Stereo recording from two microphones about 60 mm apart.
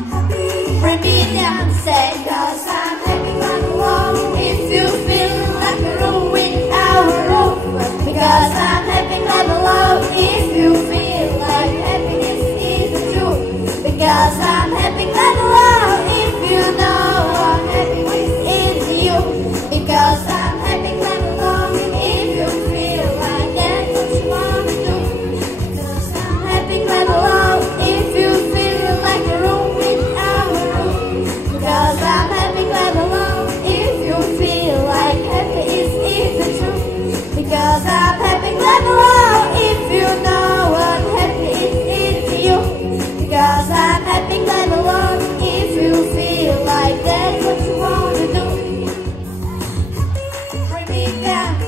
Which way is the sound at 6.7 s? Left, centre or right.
Right.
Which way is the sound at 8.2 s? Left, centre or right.
Right.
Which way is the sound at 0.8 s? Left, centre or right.
Right.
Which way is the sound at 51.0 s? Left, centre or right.
Right.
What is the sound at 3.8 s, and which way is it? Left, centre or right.
Music, right.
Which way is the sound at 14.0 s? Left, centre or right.
Right.